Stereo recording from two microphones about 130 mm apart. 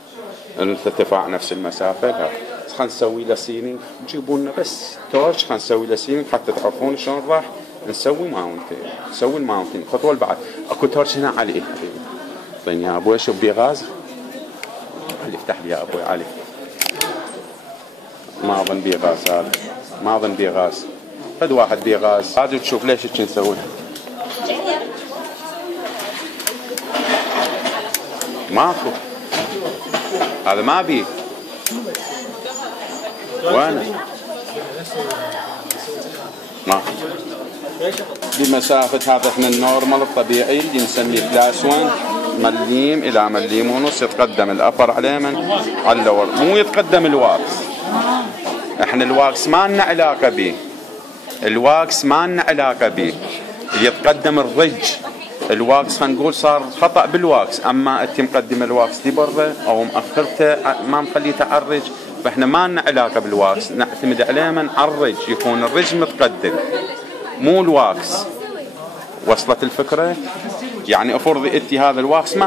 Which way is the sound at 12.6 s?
40° left (ahead or behind).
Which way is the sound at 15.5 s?
20° left (ahead or behind).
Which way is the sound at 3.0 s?
30° right (ahead or behind).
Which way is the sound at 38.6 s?
50° right (ahead or behind).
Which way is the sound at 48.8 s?
5° left (ahead or behind).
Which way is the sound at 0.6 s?
Centre (ahead or behind).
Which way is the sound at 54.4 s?
20° right (ahead or behind).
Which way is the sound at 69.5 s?
25° left (ahead or behind).